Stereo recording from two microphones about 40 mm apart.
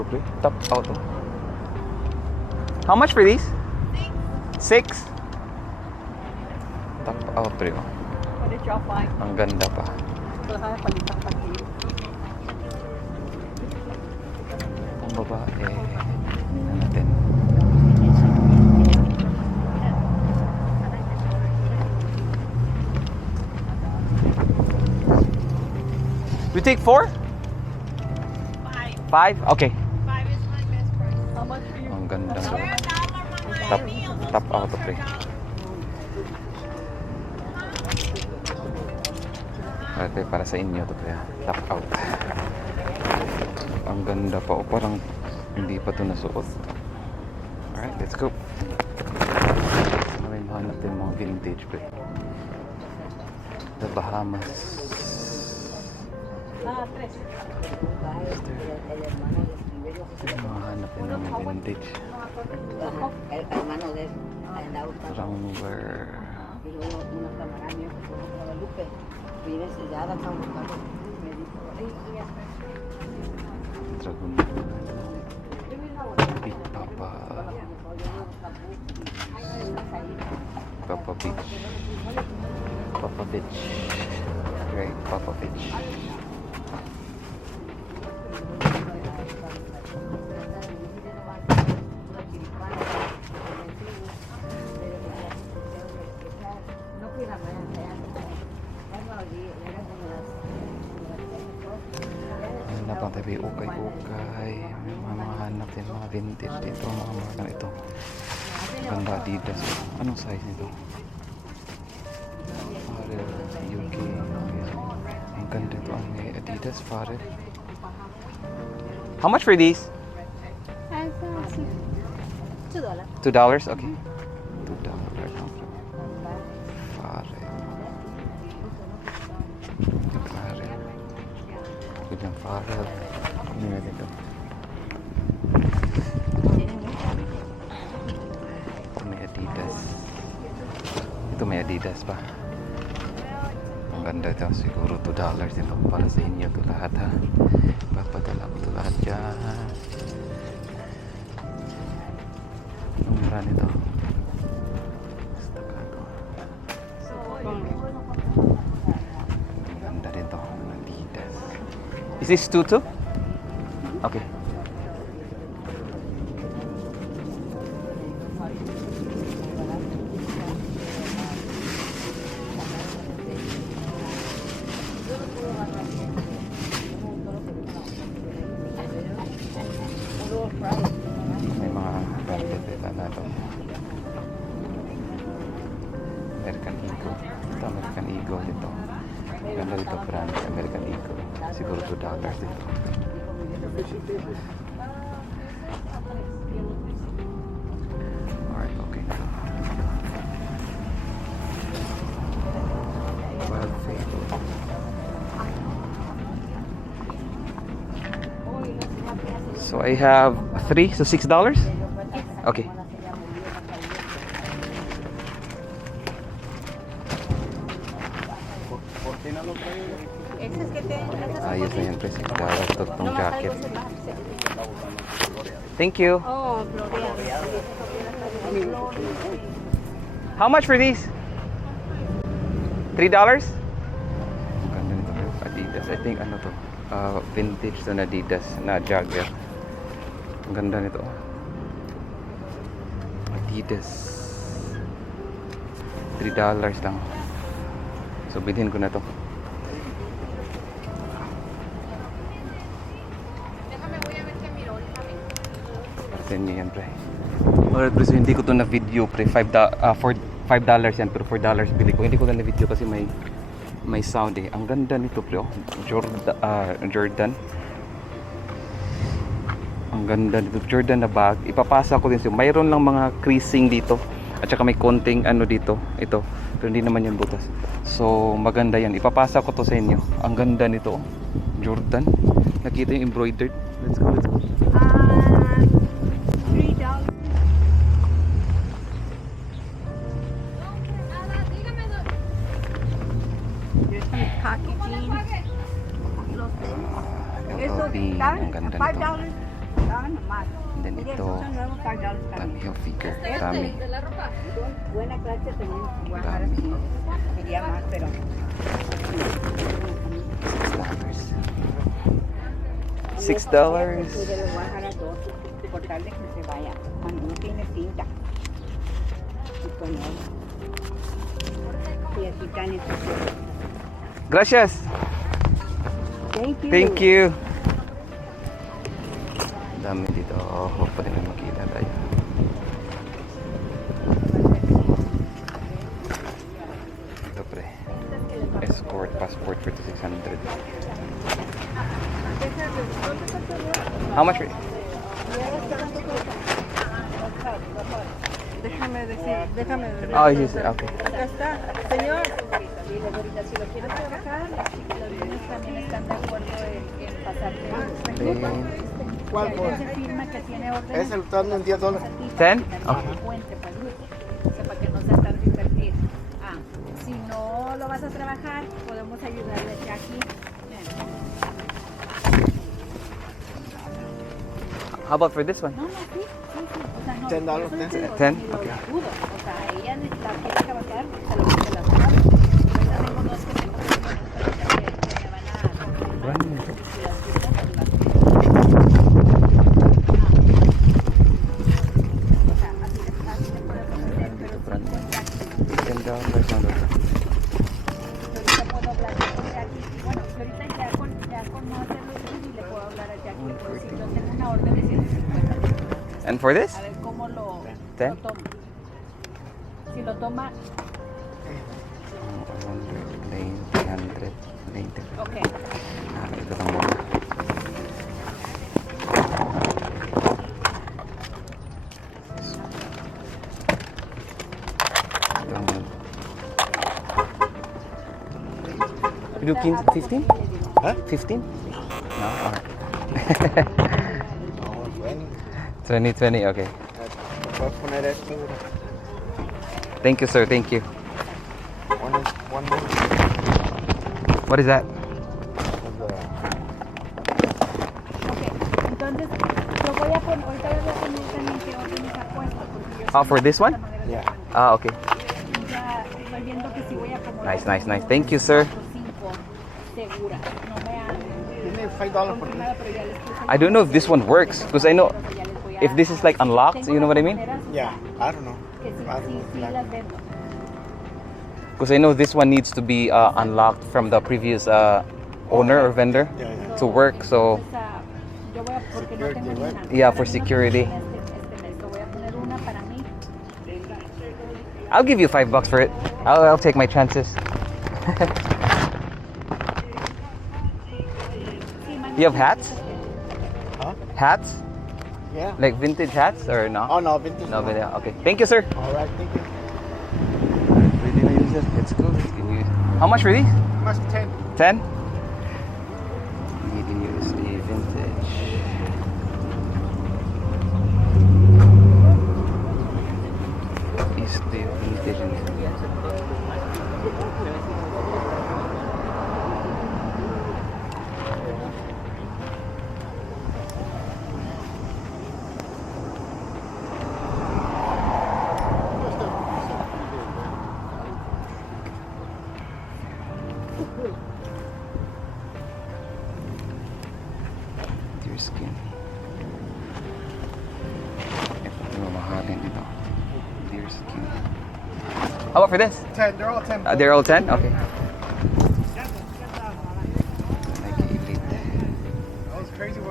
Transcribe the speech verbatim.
Okay, top auto. How much for these? Six. Six? Top auto yun. Ang ganda pa. Ang babae. Ano natin? We take four? Five. Five? Okay. Five is my best price. How much for you? Ang ganda. Top, top auto pre. Ito para sa inyo to pre. Top out. Ang ganda pa. O parang hindi pa ito nasuot. Alright, let's go. Maraming hanap yung mga vintage pre. The Bahamas. Ah, tres. Mga hanap yun ng vintage. Parang where... Dragon Big Papa Papa Beach Papa Beach Great Papa Beach. Hanap tabi ukay-ukay. May mga hanap din mga vintage dito, mga marka ito. Ganda Adidas. Anong size nito? Farrell U K. Ang ganda ito ang may Adidas Farrell. How much for these? Two dollars. Two dollars? Okay. Two dollars. Farrell. Farrell. Good Farrell. Ano nga dito? Ito may Adidas. Ito may Adidas pa. Ang ganda ito. Siguro two dollars ito para sa inyo ito lahat ha. Papadala ko ito lahat dyan. Ang mura nito. Ang ganda dito. Adidas. Is this two too? Okay. May mga bandit na ito. American Eagle. Ito American Eagle dito. Ganda dito brand American Eagle. Siguro two dollars dito. Alright, okay na ito. Wild Fable. So I have three, so six dollars? Okay. Ayos na yan, six dollars itong jacket. Thank you. How much for these? Three dollars? Ganda nito, Adidas. I think ano to? Uh, vintage to na Adidas na jogger. Ang ganda nito. Adidas. Three dollars lang. So bilhin ko na to. Yan pre. Alright pre, so hindi ko to na video pre. five dollars yan pero four dollars bili ko. Hindi ko to na video kasi may may sound eh. Ang ganda nito pre. Oh. Jordan, uh, Jordan. Ang ganda nito. Jordan na bag. Ipapasa ko din siya. Mayroon lang mga creasing dito. At saka may konting ano dito. Ito. Pero hindi naman yan butas. So maganda yan. Ipapasa ko to sa inyo. Ang ganda nito. Jordan. Nakita yung embroidered. Let's go, let's go. Here's the packaging. five dollars. And then ito, Tommy Hilfiger. Dami. Dami. Six dollars. Six dollars. Gracias. Thank you. Thank you. Dami dito. Oh, hopefully may makita tayo. Ito pre. Escort passport for six hundred. How much? Déjame decir, déjame decir. Oh, sí, okay. Acá está, señor. Si lo quieres trabajar, las chicas también están de acuerdo en pasarte. ¿Cuál fue? Es el turno en diez dólares. ¿ten? Okay. Para que no sea tan divertido. Ah, si no lo vas a trabajar, podemos ayudarle aquí. How about for this one? No, no, sí, sí, sí. O sea, no, ten dollars. Ten? Okay. O sea, ella la quiere trabajar, se lo quiere la trabajar. Pero tengo dos que tengo que me van a... ten dollars on the... Ahorita puedo hablar con Jackie. Bueno, ahorita ya con, ya con no hacerlo y le puedo hablar a Jackie. Le puedo decir, yo tengo una orden de ciento cincuenta. And for this? A ver cómo lo, lo toma. Si lo toma... one hundred, veinte. Ok. Ah, ito lang muna. You do fifteen? Huh? fifteen? No? Alright. twenty, twenty, okay. Thank you, sir. Thank you. One, one minute. What is that? Oh, for this one? Yeah. Ah, okay. Nice, nice, nice. Thank you, sir. I don't know if this one works because I know if this is like unlocked, you know what I mean? Yeah, I don't know. Because I know this one needs to be uh, unlocked from the previous uh, owner or vendor yeah, yeah. to work. So security, right? Yeah, for security. I'll give you five bucks for it. I'll, I'll take my chances. You have hats? Huh? Hats? Yeah. Like vintage hats or no? Oh no, vintage. No, vintage. Okay. Thank you, sir. All right, thank you. Ready to use it? It's cool. You can use. How much for these? How much? Ten. Ten? You can use the vintage. Is the vintage. Your skin. Ito, mamahalin ito. Deer skin. How about for this? Ten. They're all ten. Uh, they're all ten? Okay.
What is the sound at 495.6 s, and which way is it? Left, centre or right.
Speech, left.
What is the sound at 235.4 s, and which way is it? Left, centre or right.
Vehicle, left.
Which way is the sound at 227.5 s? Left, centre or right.
Right.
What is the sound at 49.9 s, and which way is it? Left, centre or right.
Gunshot, right.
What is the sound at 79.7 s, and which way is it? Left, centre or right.
Music, centre.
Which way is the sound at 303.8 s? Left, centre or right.
Right.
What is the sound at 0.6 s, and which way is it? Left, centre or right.
Speech, right.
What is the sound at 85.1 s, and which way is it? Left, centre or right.
Speech, left.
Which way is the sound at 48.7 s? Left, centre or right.
Right.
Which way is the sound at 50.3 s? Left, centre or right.
Left.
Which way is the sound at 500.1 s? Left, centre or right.
Centre.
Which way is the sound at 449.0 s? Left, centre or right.
Right.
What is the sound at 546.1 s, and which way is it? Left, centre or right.
Speech, centre.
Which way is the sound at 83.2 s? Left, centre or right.
Left.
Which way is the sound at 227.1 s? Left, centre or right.
Right.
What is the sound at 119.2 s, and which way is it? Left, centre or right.
Speech, left.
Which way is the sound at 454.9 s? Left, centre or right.
Centre.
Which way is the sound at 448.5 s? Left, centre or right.
Right.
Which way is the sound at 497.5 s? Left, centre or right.
Left.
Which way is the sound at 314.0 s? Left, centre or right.
Left.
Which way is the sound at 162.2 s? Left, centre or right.
Left.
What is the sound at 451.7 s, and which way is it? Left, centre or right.
Run, centre.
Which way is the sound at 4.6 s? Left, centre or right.
Left.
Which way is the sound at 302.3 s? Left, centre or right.
Left.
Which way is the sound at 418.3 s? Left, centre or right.
Right.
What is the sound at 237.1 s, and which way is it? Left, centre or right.
Speech, left.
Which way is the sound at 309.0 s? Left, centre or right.
Right.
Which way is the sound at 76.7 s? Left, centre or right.
Left.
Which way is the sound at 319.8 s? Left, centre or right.
Centre.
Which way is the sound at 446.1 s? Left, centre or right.
Right.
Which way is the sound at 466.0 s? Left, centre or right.
Left.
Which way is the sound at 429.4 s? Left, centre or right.
Centre.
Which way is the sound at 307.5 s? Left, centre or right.
Centre.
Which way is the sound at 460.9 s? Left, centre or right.
Centre.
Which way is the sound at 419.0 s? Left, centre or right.
Right.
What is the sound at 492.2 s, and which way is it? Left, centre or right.
Speech, left.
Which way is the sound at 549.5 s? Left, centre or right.
Centre.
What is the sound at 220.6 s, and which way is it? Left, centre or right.
Vehicle, centre.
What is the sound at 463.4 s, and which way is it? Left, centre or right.
Speech, left.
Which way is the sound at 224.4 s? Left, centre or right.
Right.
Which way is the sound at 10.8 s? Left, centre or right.
Right.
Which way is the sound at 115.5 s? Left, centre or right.
Left.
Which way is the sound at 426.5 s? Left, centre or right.
Right.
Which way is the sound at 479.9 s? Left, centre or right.
Left.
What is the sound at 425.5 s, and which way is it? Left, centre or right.
Mechanisms, right.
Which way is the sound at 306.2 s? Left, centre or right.
Left.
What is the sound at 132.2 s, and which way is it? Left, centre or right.
Run, left.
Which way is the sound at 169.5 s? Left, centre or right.
Centre.